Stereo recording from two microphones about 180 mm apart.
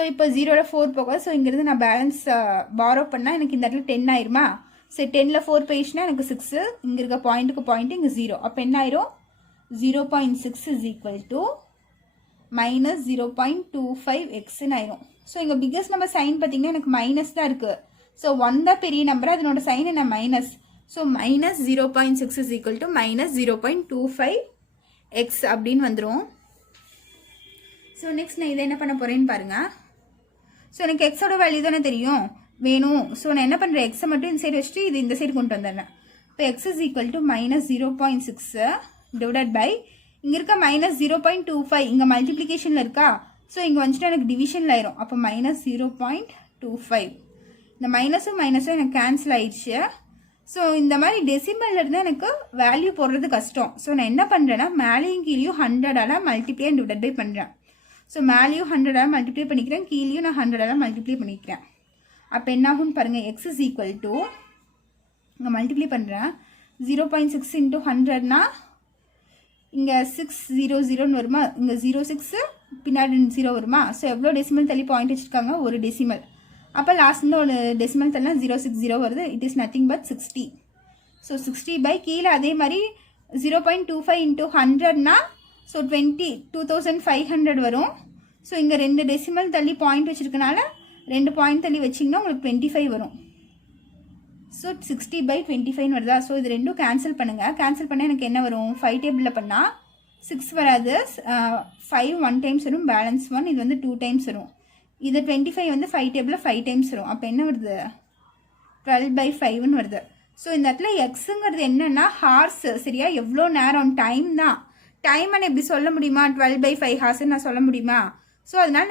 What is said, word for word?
இப்போ ஜீரோவில் ஃபோர் போக, ஸோ இங்கிருந்து நான் பேலன்ஸ் பாரோ பண்ணால் எனக்கு இந்த இடத்துல டென் ஆயிருமா? சரி, டென்னில் ஃபோர் போயிடுச்சுன்னா எனக்கு சிக்ஸு, இங்கே இருக்க பாயிண்ட்டுக்கு பாயிண்ட்டு இங்கே ஜீரோ. அப்போ என்ன ஆயிரும்? Zero point six is equal to minus zero point two five எக்ஸ்ன்னு ஆயிரும். ஸோ இங்கே பிக்கஸ்ட் நம்பர் சைன் பார்த்தீங்கன்னா எனக்கு மைனஸ் தான் இருக்குது. ஸோ ஒன் தான் பெரிய நம்பர், அதனோட சைன் என்ன? Minus. So minus zero point six is equal to minus zero point two five X அப்படின்னு வந்துடும். ஸோ நெக்ஸ்ட் நான் இதை என்ன பண்ண போகிறேன்னு பாருங்கள். ஸோ எனக்கு எக்ஸோட வேல்யூ தானே தெரியும் வேணும். ஸோ நான் என்ன பண்ணுறேன், எக்ஸை மட்டும் இந்த சைடு வச்சுட்டு இது இந்த சைடு கொண்டு வந்துடுறேன். இப்போ X is equal to minus zero point six divided by இங்கே இருக்க minus zero point two five இங்கே மல்டிப்ளிகேஷனில் இருக்கா? ஸோ இங்கே வந்துட்டு எனக்கு டிவிஷனில் ஆயிரும். அப்போ minus zero point two five இந்த மைனஸும் மைனஸும் எனக்கு கேன்சல் ஆயிடுச்சு. ஸோ இந்த மாதிரி டெசிமலில் இருந்தால் எனக்கு வேல்யூ போடுறது கஷ்டம். ஸோ நான் என்ன பண்ணுறேன்னா மேலேயும் கீழேயும் ஹண்ட்ரடால் மல்டிப்ளை அண்ட் டிவைட் பை பண்ணுறேன். ஸோ மேலேயும் ஹண்ட்ரடால் மல்டிப்ளை பண்ணிக்கிறேன், கீழேயும் நான் ஹண்ட்ரடால் மல்டிப்ளை பண்ணிக்கிறேன். அப்போ என்ன ஆகும்னு பாருங்கள், எக்ஸ் இஸ் ஈக்குவல் டு இங்கே மல்டிப்ளை பண்ணுறேன், ஜீரோ பாயிண்ட் சிக்ஸ் இன்ட்டு ஹண்ட்ரட்னா இங்கே சிக்ஸ் ஜீரோ ஜீரோன்னு வருமா? இங்கே ஜீரோ சிக்ஸு பின்னாடி ஜீரோ வருமா? ஸோ எவ்வளோ டெசிமல் தள்ளி பாயிண்ட் வச்சுருக்காங்க? ஒரு டெசிமல். அப்போ லாஸ்ட்ல ஒரு டெசிமல் தள்ளா ஜீரோ சிக்ஸ் ஜீரோ வருது. It is nothing but sixty. So sixty five கீழே அதே மாதிரி zero point two five into ஹண்ட்ரட்னா so twenty two thousand five hundred வரும். ஸோ இங்கே ரெண்டு டெசிமல் தள்ளி பாயிண்ட் வச்சுருக்கனால ரெண்டு பாயிண்ட் தள்ளி வச்சிங்கன்னா உங்களுக்கு டுவெண்ட்டி ஃபைவ் வரும். So sixty five twenty five வருதா? ஸோ இது ரெண்டும் கேன்சல் பண்ணுங்கள். கேன்சல் பண்ணால் எனக்கு என்ன வரும்? ஃபைவ் டேபிளில் பண்ணால் சிக்ஸ் வராது, ஃபைவ் ஒன் டைம்ஸ் வரும், பேலன்ஸ் ஒன் இது வந்து டூ டைம்ஸ் வரும். இது டுவெண்ட்டி ஃபைவ் வந்து ஃபைவ் டேபிளில் ஃபைவ் டைம்ஸ் வரும். அப்போ என்ன வருது? டுவெல் பை ஃபைவ்னு வருது. ஸோ இந்த இடத்துல எக்ஸுங்கிறது என்னென்னா ஹார்ஸ், சரியா? எவ்வளோ நேரம் டைம் தான். டைம் நான் எப்படி சொல்ல முடியுமா? டுவெல் பை ஃபைவ் ஹார்ஸ்ன்னு நான் சொல்ல முடியுமா? ஸோ அதனால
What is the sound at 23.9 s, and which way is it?
A woman's voice, 60° left (ahead or behind).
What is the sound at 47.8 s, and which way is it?
A woman's voice, 40° left (ahead or behind).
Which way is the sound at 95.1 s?
40° left (ahead or behind).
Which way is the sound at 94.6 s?
40° left (ahead or behind).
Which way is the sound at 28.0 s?
45° left (ahead or behind).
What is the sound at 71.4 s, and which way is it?
A woman's voice, 40° left (ahead or behind).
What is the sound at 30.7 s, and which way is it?
A woman's voice, 50° left (ahead or behind).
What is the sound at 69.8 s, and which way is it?
A woman's voice, 40° left (ahead or behind).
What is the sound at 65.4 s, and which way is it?
A woman's voice, 40° left (ahead or behind).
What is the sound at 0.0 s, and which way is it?
A woman's voice, 40° left (ahead or behind).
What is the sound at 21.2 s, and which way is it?
A woman's voice, 60° left (ahead or behind).